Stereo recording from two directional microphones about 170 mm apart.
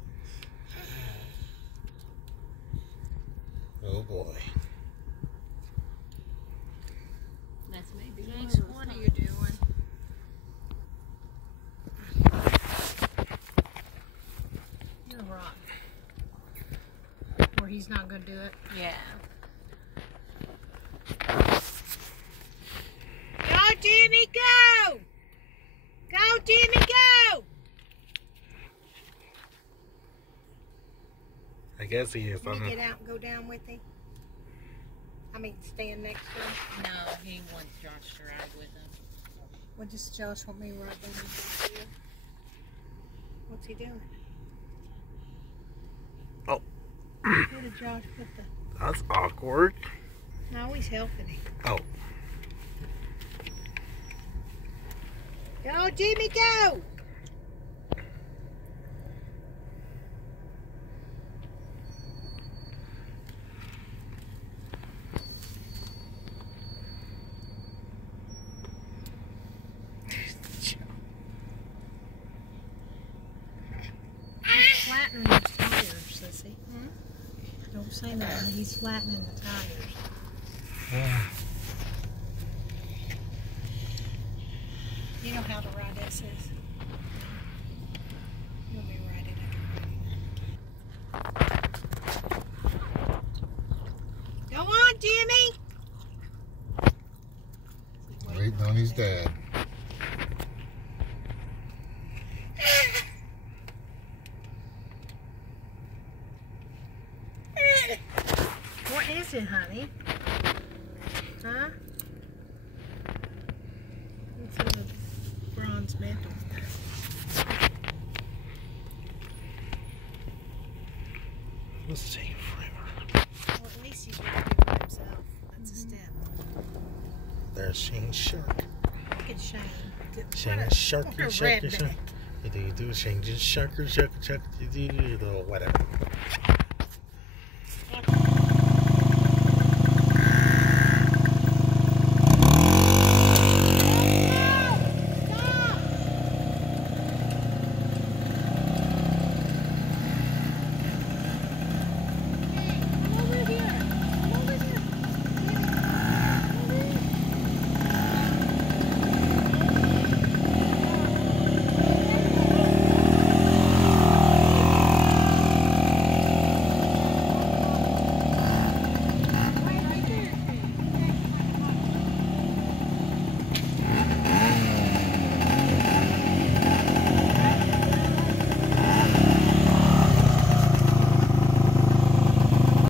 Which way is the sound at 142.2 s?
25° right (ahead or behind).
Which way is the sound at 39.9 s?
20° right (ahead or behind).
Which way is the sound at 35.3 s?
45° right (ahead or behind).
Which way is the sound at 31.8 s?
15° right (ahead or behind).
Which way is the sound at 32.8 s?
45° right (ahead or behind).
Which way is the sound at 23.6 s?
65° right (ahead or behind).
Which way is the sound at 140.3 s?
90° right.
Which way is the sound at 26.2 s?
70° right (ahead or behind).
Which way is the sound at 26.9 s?
55° right (ahead or behind).